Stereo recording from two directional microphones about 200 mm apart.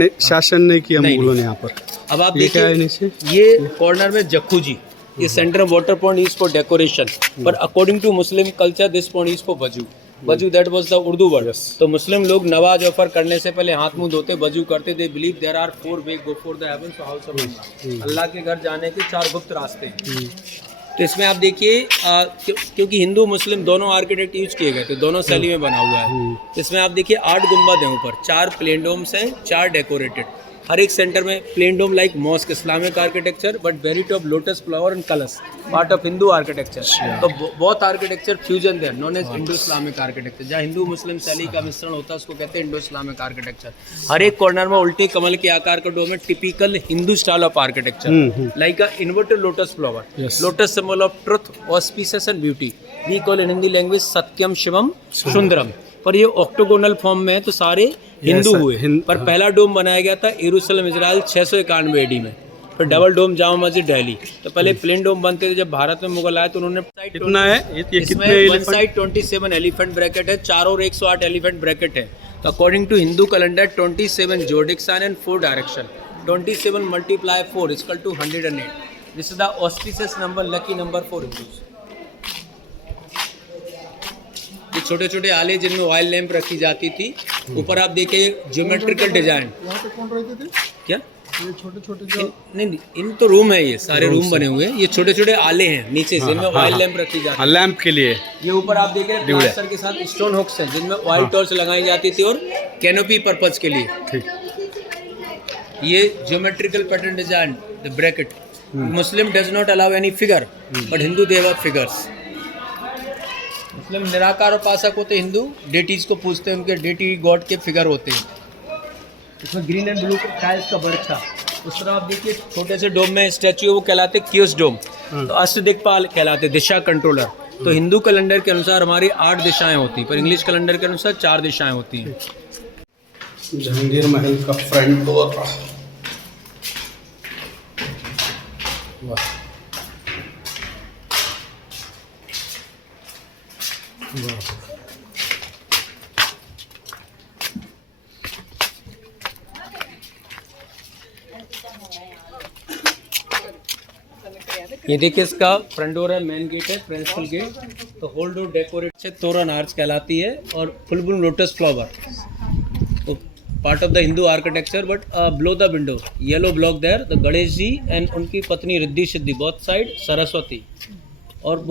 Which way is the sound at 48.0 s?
40° left (ahead or behind).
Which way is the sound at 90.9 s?
50° right (ahead or behind).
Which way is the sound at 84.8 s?
60° right (ahead or behind).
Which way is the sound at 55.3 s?
35° left (ahead or behind).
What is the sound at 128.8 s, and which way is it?
Speech, 50° left (ahead or behind).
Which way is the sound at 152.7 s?
35° left (ahead or behind).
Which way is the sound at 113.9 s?
50° right (ahead or behind).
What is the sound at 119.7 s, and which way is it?
A man's voice, 55° right (ahead or behind).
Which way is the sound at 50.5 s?
Centre (ahead or behind).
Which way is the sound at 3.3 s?
50° left (ahead or behind).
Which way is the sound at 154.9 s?
20° left (ahead or behind).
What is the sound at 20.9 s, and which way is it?
Speech, 50° right (ahead or behind).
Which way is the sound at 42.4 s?
20° left (ahead or behind).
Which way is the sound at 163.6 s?
50° right (ahead or behind).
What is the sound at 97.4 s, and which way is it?
A man's voice, 5° right (ahead or behind).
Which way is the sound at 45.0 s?
40° right (ahead or behind).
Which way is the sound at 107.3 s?
55° right (ahead or behind).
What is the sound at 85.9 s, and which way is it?
Speech, 60° right (ahead or behind).